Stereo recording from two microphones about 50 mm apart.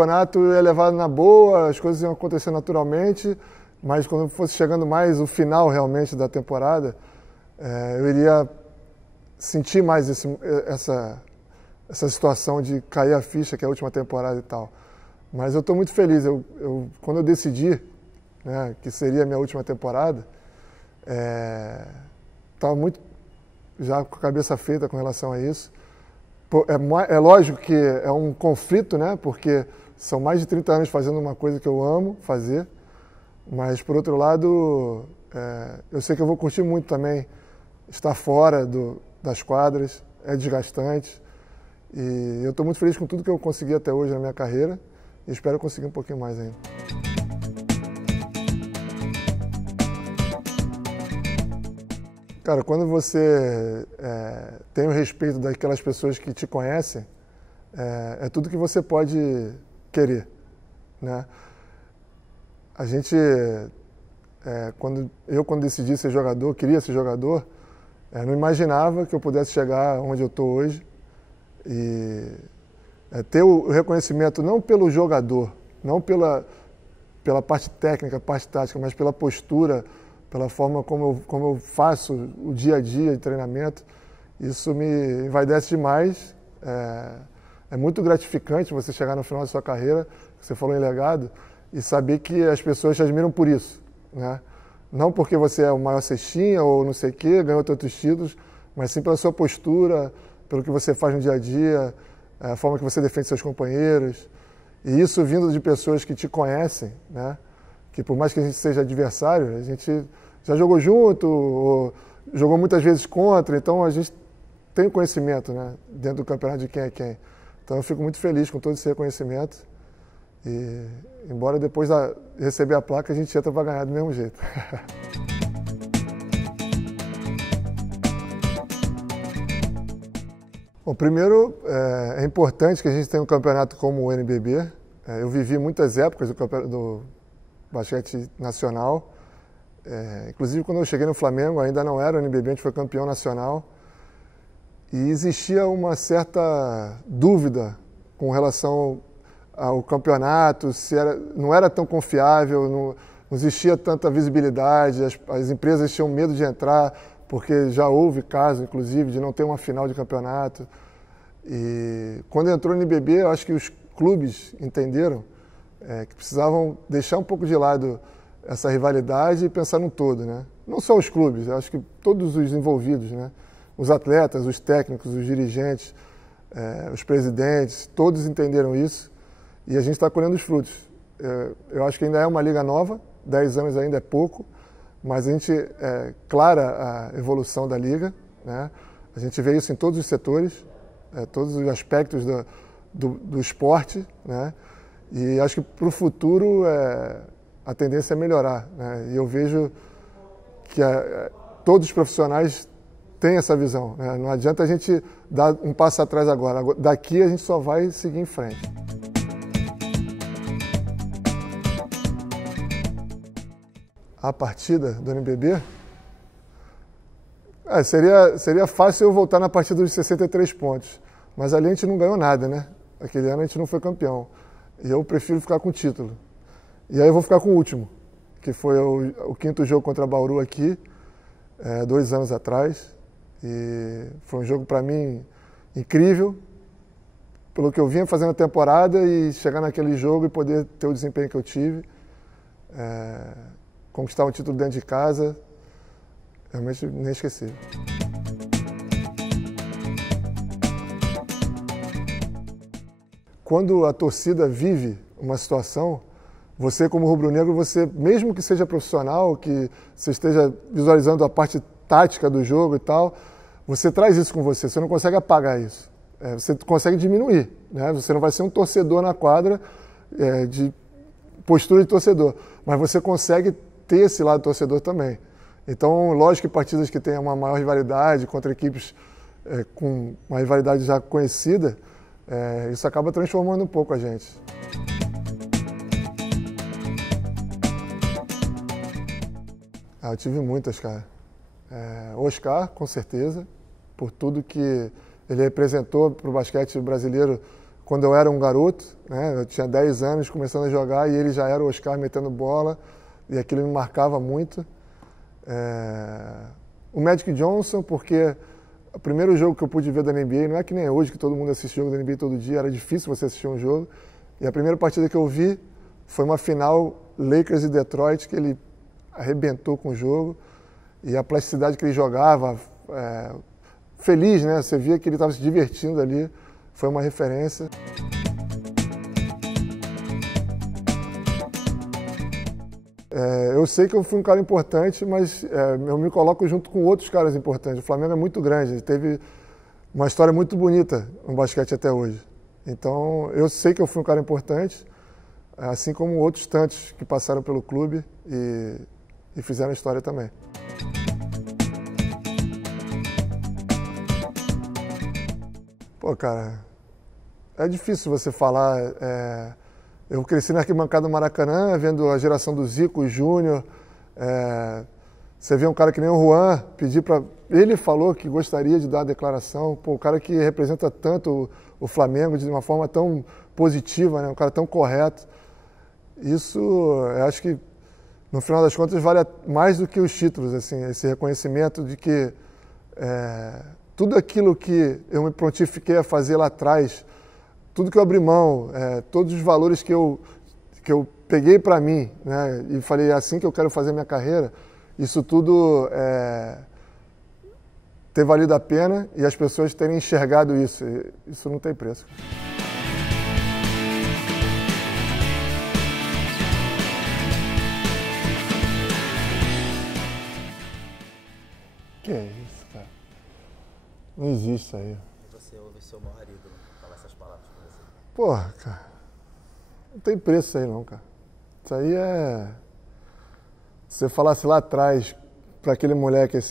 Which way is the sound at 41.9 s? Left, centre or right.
Centre.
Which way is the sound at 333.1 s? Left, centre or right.
Right.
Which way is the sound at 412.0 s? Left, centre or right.
Right.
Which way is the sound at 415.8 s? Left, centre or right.
Centre.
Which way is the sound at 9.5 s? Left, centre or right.
Centre.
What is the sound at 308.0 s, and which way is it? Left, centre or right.
A man's voice, right.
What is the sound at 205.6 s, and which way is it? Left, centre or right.
A man's voice, centre.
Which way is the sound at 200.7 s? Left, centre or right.
Right.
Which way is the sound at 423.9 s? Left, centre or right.
Right.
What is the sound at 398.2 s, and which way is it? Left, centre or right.
A man's voice, right.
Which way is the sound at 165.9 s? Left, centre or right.
Centre.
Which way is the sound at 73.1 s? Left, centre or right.
Centre.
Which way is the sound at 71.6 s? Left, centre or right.
Centre.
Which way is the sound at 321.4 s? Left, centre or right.
Right.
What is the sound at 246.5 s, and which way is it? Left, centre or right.
Speech, centre.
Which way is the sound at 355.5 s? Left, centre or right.
Centre.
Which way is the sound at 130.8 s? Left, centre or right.
Centre.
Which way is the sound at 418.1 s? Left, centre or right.
Centre.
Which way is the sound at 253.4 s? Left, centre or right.
Centre.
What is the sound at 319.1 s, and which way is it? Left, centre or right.
A man's voice, right.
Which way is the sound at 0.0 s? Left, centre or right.
Centre.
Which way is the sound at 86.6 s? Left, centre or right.
Centre.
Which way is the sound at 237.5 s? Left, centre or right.
Right.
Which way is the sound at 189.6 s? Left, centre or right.
Centre.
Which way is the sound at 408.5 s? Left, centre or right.
Centre.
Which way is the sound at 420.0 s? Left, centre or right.
Right.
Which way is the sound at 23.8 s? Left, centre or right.
Right.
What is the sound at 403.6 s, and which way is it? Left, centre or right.
Music, centre.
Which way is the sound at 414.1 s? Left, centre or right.
Right.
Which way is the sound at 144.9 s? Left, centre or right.
Centre.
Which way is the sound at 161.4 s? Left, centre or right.
Centre.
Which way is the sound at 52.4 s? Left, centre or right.
Centre.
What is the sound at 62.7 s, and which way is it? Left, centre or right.
A man's voice, centre.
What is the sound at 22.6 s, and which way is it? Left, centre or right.
A man's voice, right.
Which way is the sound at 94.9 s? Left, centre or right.
Centre.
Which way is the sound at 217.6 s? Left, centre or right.
Right.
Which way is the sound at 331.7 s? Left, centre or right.
Centre.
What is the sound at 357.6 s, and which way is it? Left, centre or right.
Speech, centre.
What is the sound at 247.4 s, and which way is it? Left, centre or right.
Music, centre.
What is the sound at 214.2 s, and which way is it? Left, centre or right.
Speech, centre.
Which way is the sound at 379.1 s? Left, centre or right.
Centre.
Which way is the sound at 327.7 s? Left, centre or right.
Centre.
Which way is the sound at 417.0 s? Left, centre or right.
Centre.